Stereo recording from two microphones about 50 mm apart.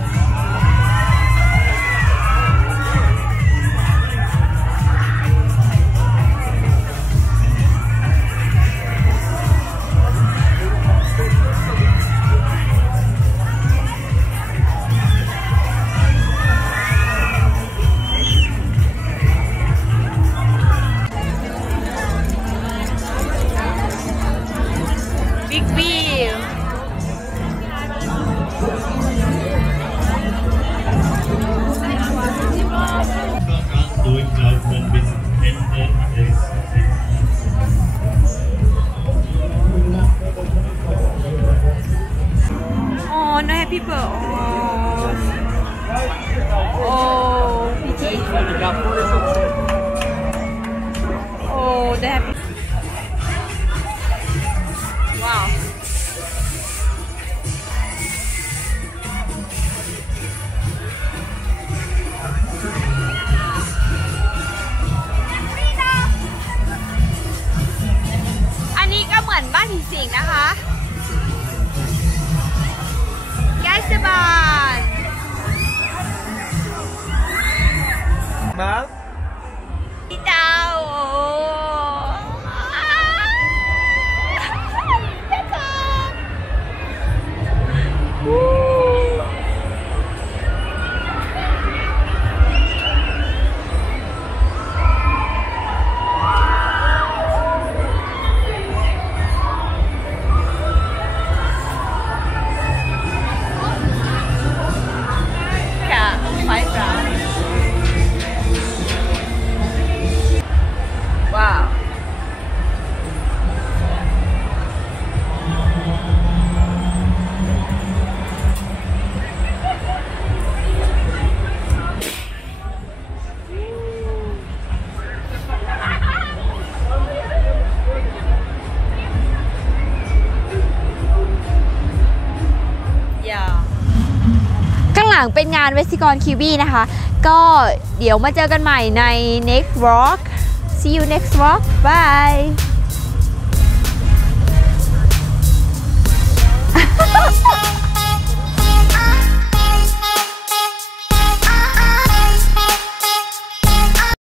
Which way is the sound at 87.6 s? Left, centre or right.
Centre.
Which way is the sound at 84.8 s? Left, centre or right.
Centre.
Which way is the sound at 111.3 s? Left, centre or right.
Centre.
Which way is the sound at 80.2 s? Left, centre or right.
Centre.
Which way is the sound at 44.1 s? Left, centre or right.
Centre.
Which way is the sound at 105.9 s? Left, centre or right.
Centre.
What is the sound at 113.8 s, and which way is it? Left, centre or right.
Music, centre.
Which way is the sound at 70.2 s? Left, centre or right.
Right.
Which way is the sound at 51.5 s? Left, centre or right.
Right.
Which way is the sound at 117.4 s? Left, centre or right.
Left.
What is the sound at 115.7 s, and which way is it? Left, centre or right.
Music, left.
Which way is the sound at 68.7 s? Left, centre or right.
Right.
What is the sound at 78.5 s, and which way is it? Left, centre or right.
Speech, centre.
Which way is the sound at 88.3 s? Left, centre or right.
Centre.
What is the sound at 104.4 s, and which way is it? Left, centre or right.
Music, left.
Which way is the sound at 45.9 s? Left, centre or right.
Right.